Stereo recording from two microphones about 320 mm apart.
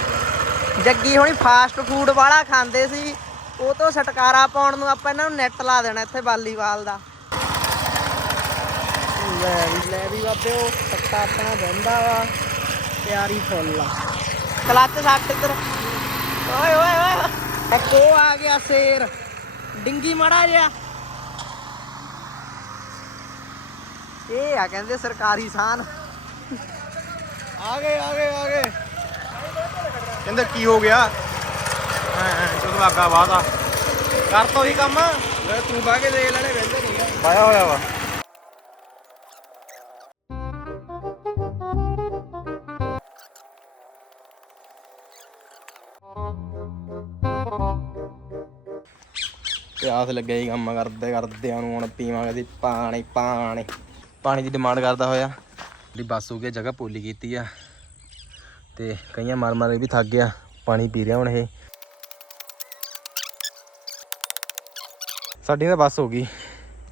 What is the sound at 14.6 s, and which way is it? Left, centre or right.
Vehicle, centre.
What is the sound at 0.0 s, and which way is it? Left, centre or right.
Vehicle, right.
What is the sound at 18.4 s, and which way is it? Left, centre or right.
Speech, centre.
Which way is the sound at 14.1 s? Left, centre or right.
Left.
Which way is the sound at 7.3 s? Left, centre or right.
Centre.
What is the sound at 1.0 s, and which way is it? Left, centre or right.
Speech, centre.